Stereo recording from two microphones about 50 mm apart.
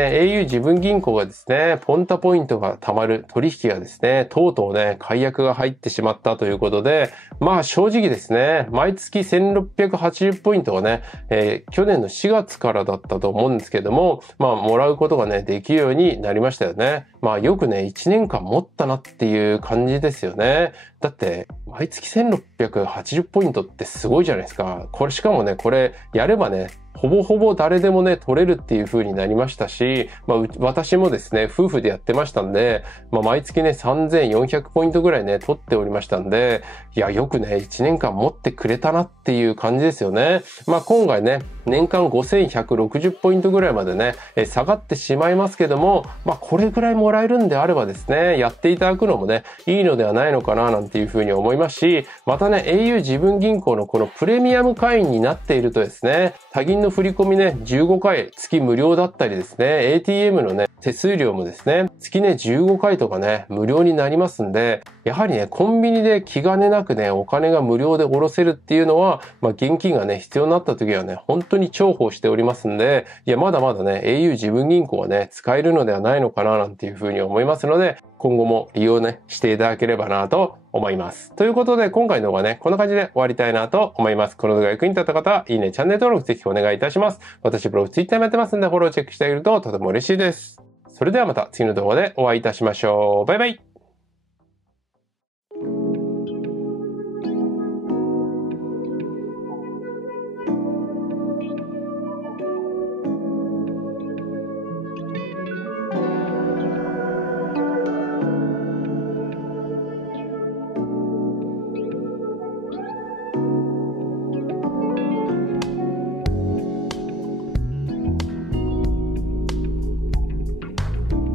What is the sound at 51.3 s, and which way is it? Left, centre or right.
Speech, right.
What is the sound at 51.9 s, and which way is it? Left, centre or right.
Speech, right.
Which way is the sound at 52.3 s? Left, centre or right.
Right.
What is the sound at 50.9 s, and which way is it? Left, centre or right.
Speech, right.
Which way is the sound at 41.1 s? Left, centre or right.
Right.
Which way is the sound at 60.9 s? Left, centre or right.
Right.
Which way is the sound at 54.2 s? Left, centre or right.
Right.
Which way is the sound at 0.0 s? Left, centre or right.
Right.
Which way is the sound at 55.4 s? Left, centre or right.
Right.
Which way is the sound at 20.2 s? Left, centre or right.
Right.